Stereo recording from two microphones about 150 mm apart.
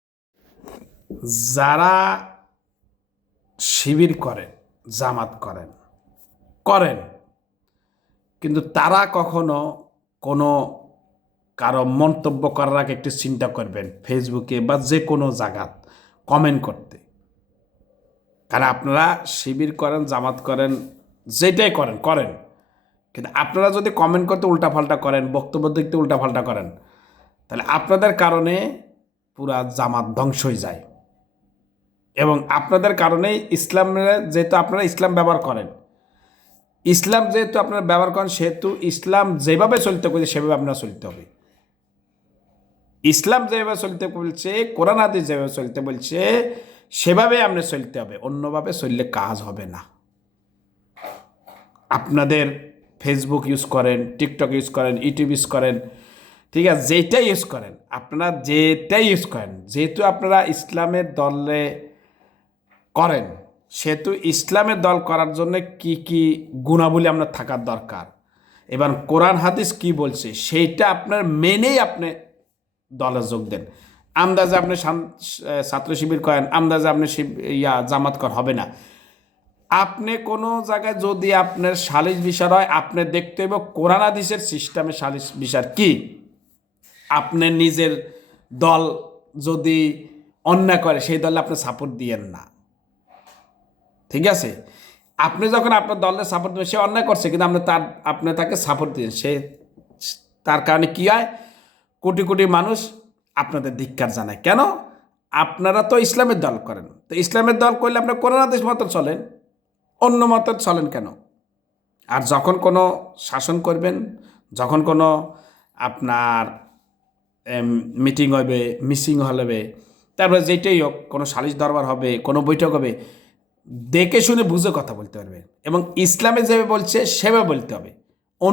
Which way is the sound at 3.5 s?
5° left (ahead or behind).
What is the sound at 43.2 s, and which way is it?
Speech, 10° right (ahead or behind).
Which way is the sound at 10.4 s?
30° right (ahead or behind).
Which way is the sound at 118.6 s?
5° right (ahead or behind).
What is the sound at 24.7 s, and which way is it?
Speech, 15° left (ahead or behind).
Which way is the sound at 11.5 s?
5° right (ahead or behind).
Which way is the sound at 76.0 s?
15° left (ahead or behind).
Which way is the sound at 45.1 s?
10° right (ahead or behind).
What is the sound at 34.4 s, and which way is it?
Speech, 5° right (ahead or behind).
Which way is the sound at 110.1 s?
10° right (ahead or behind).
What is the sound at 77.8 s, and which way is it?
Speech, 5° right (ahead or behind).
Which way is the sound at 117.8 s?
15° left (ahead or behind).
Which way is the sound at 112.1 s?
5° left (ahead or behind).